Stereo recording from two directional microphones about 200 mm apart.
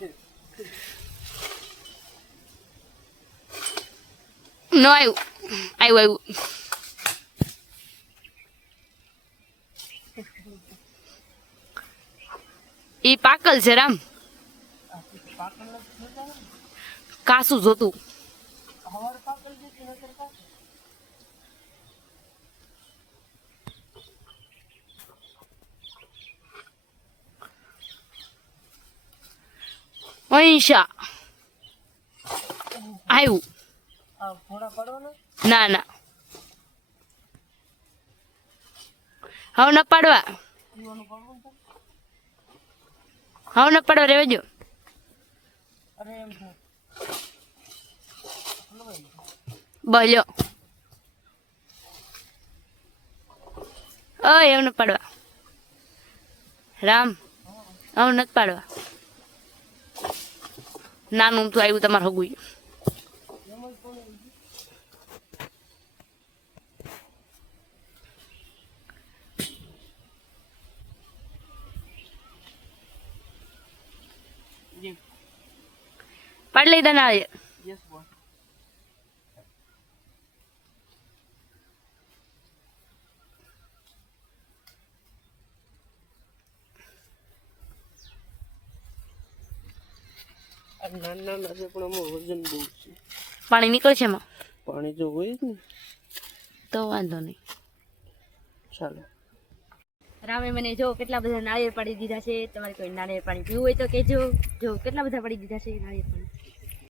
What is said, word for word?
No આવ્યું આવ્યું ઈ પાકલ છે રામ કાસું જોતું અહિંસા આવ્યું ના ના હવે ન પાડવા હવે ન પાડવા રેવાજો બોલ્યો અ એવું ન પાડવા રામ હવે નથી પાડવા નાનું તો આવ્યું તમારે હગું પાડી લીધા ના આવે નાના છે પણ આમાં વજન બહુ છે પાણી નીકળે છે એમાં પાણી જો હોય ને તો વાંધો નહીં ચાલો રામે મને જો કેટલા બધા નાળિયેર પાડી દીધા છે તમારે કોઈ નાળિયેર પાણી પીવું હોય તો કહેજો જો કેટલા બધા પાડી દીધા છે નાળિયેર પાણી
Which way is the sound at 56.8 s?
5° right (ahead or behind).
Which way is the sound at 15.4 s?
10° left (ahead or behind).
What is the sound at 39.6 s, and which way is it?
Speech, centre (ahead or behind).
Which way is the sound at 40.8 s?
10° left (ahead or behind).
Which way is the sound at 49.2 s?
25° left (ahead or behind).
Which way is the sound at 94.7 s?
15° left (ahead or behind).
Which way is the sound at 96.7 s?
5° left (ahead or behind).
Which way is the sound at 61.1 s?
Centre (ahead or behind).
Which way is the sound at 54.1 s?
10° right (ahead or behind).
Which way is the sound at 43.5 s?
5° right (ahead or behind).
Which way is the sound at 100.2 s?
5° left (ahead or behind).